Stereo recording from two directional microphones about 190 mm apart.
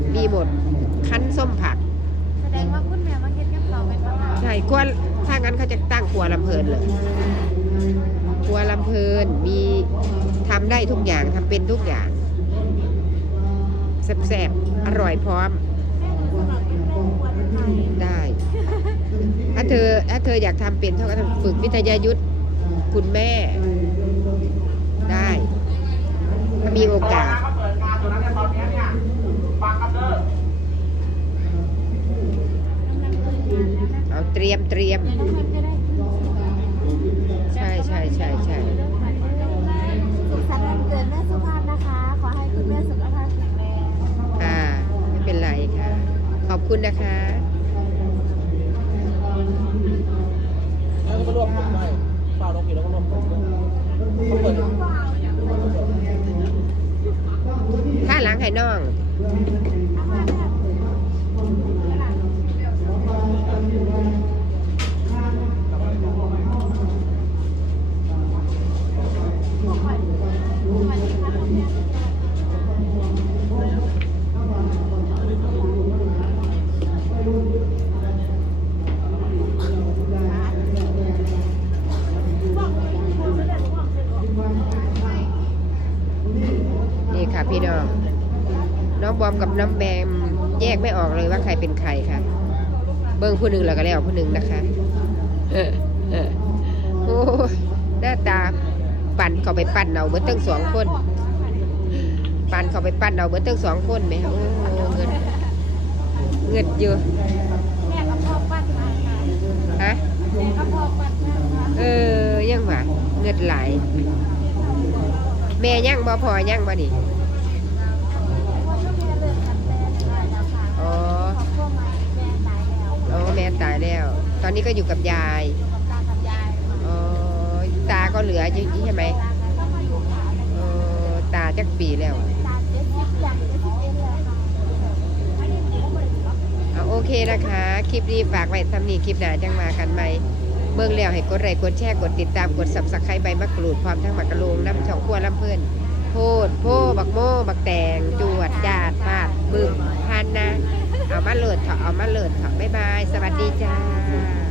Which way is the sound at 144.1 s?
45° right (ahead or behind).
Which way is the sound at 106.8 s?
Centre (ahead or behind).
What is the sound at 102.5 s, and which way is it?
Speech, centre (ahead or behind).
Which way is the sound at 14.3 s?
10° left (ahead or behind).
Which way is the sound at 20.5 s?
50° right (ahead or behind).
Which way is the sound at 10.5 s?
20° left (ahead or behind).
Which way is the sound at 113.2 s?
40° right (ahead or behind).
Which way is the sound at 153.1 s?
45° right (ahead or behind).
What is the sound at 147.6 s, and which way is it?
Speech, 40° right (ahead or behind).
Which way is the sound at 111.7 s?
45° right (ahead or behind).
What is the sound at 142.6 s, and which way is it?
Speech, 45° right (ahead or behind).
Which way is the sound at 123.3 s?
45° right (ahead or behind).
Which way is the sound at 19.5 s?
15° left (ahead or behind).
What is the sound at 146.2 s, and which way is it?
Speech, 20° right (ahead or behind).